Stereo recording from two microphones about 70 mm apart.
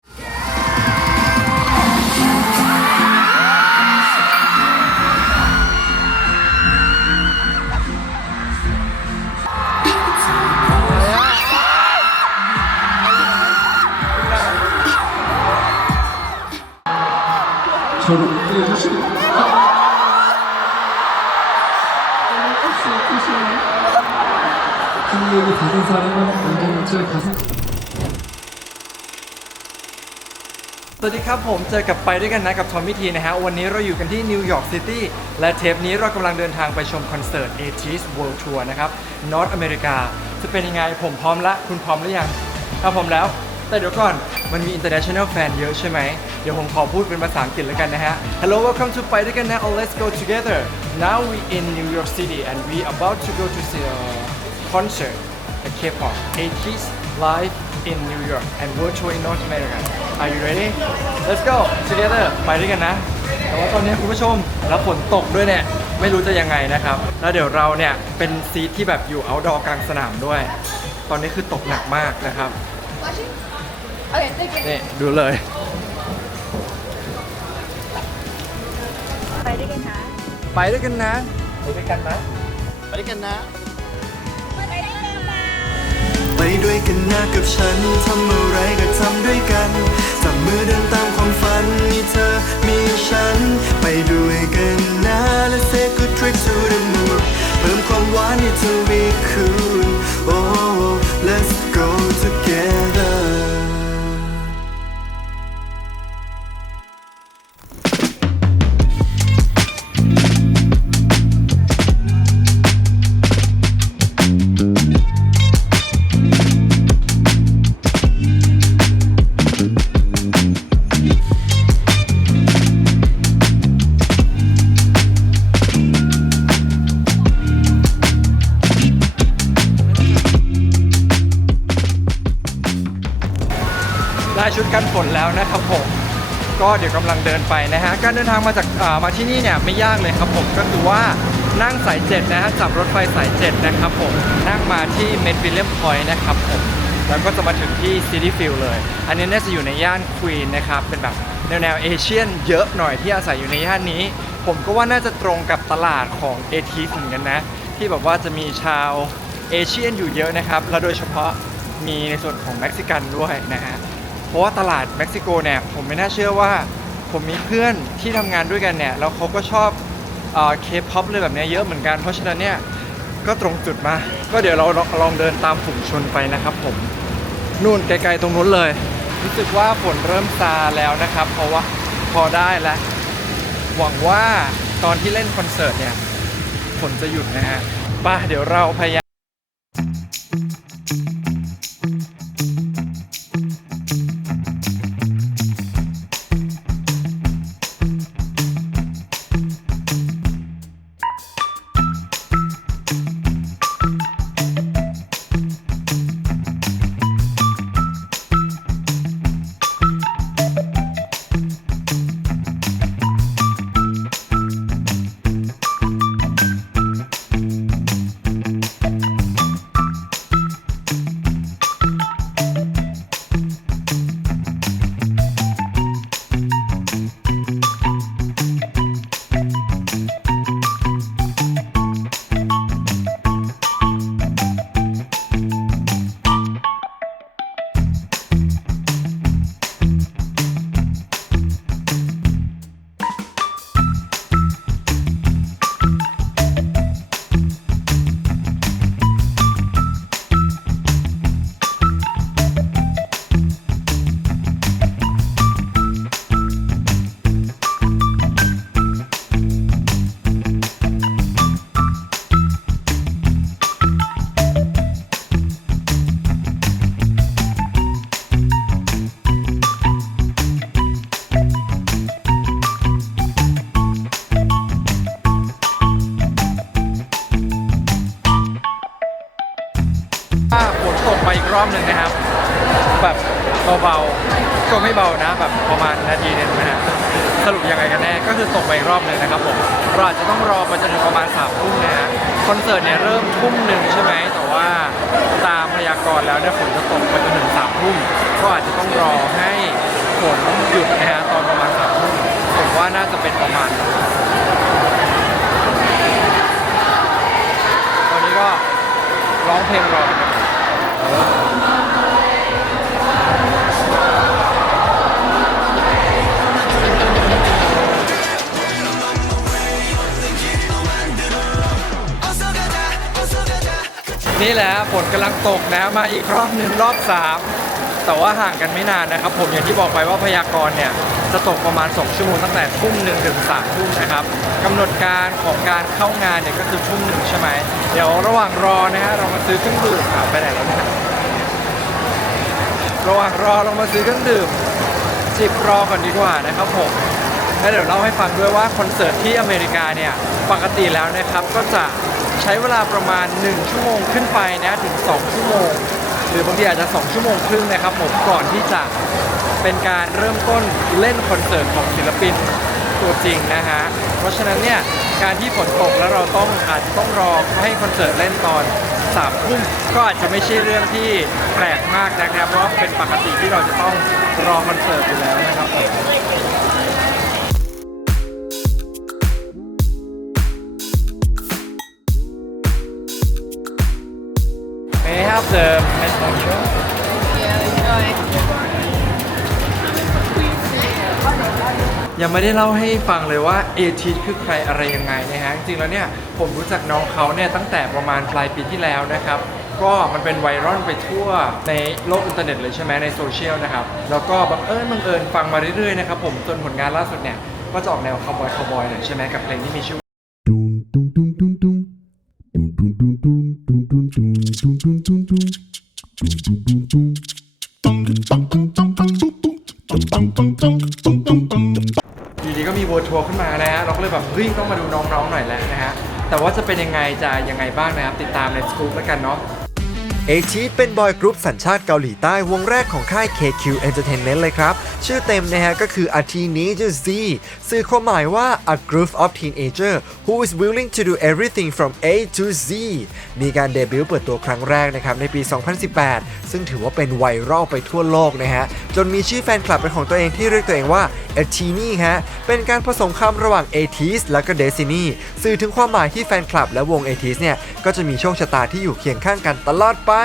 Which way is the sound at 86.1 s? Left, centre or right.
Centre.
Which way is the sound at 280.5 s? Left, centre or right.
Centre.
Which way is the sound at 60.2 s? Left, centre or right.
Centre.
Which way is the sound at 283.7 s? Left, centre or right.
Centre.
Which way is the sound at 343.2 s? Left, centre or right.
Centre.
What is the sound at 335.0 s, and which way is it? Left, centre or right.
Speech, centre.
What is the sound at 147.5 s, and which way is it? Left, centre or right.
Speech, centre.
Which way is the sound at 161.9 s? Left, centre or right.
Centre.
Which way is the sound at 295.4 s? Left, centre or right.
Centre.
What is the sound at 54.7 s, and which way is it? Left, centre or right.
Speech, centre.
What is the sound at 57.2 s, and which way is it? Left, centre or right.
Speech, centre.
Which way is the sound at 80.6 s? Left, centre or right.
Centre.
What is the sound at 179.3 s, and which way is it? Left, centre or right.
Speech, centre.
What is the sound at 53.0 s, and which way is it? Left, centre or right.
Speech, centre.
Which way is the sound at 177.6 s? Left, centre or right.
Centre.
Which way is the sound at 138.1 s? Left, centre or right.
Centre.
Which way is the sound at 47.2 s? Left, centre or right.
Centre.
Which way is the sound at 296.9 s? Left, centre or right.
Centre.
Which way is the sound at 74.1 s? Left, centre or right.
Centre.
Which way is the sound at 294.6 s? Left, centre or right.
Centre.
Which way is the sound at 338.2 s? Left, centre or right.
Centre.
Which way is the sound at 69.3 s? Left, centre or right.
Centre.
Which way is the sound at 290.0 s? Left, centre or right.
Centre.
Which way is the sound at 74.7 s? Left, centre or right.
Centre.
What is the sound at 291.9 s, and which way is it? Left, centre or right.
Speech, centre.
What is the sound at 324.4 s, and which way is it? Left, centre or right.
Speech, centre.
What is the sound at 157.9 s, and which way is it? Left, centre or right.
Speech, centre.